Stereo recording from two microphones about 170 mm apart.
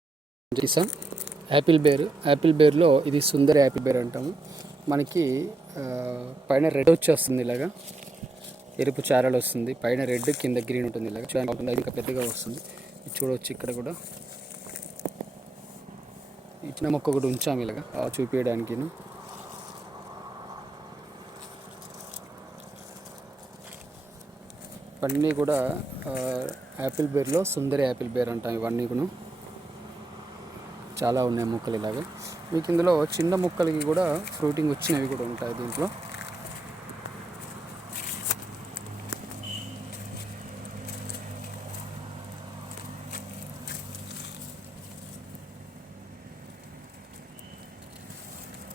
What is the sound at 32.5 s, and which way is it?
Speech, 15° right (ahead or behind).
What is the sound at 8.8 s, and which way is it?
Speech, 10° right (ahead or behind).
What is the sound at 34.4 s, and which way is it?
Speech, 20° right (ahead or behind).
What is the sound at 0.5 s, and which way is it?
Speech, 25° right (ahead or behind).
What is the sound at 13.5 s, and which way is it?
Speech, 5° right (ahead or behind).